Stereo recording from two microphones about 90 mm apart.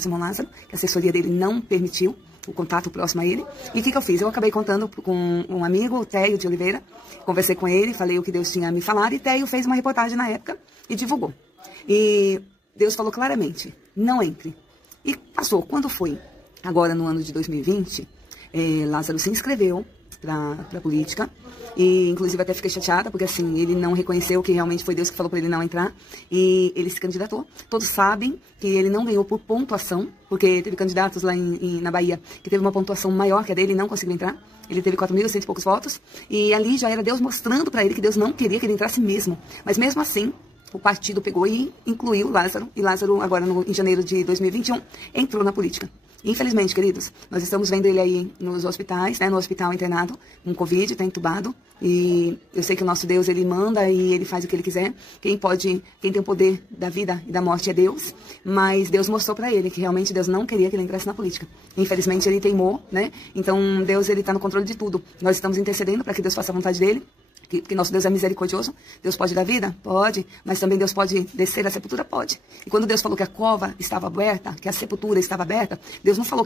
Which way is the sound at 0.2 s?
35° left (ahead or behind).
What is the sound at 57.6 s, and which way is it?
Speech, 40° left (ahead or behind).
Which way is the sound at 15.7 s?
35° left (ahead or behind).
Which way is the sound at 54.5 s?
35° left (ahead or behind).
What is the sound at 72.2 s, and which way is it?
Speech, 45° left (ahead or behind).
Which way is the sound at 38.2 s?
45° left (ahead or behind).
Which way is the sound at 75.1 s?
30° left (ahead or behind).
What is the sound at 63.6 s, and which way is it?
Speech, 60° left (ahead or behind).